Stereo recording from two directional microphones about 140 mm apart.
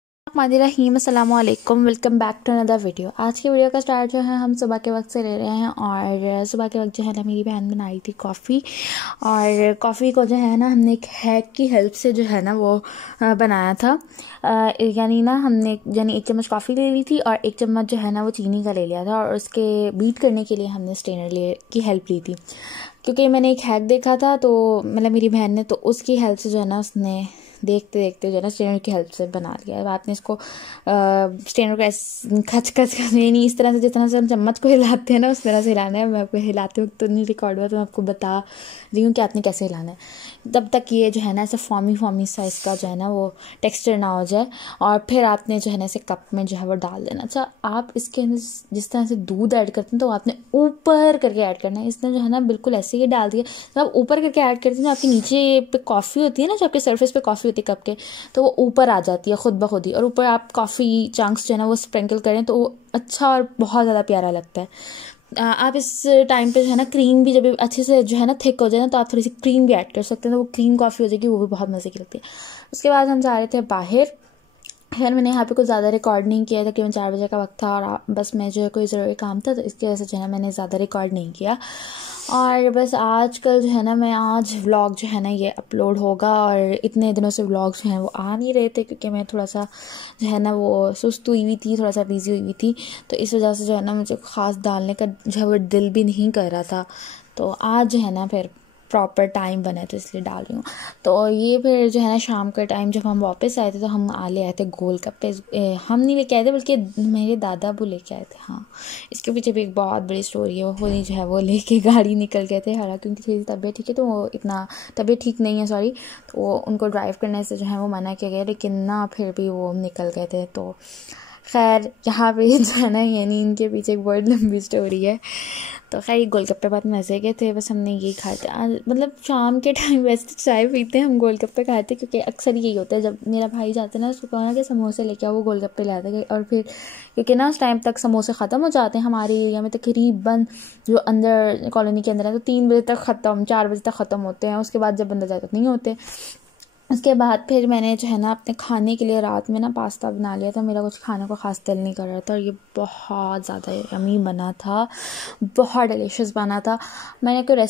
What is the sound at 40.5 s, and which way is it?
Speech, 45° left (ahead or behind).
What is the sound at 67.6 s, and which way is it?
A woman's voice, 40° left (ahead or behind).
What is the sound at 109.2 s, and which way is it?
A woman's voice, 45° left (ahead or behind).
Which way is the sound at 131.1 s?
45° left (ahead or behind).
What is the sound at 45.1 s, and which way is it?
A woman's voice, 40° left (ahead or behind).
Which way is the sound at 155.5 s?
15° left (ahead or behind).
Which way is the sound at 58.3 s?
25° left (ahead or behind).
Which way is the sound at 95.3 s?
80° left.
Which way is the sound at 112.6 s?
40° left (ahead or behind).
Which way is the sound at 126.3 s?
45° left (ahead or behind).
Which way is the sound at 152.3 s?
80° left.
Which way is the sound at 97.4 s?
50° left (ahead or behind).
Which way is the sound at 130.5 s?
80° left.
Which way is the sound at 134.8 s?
35° left (ahead or behind).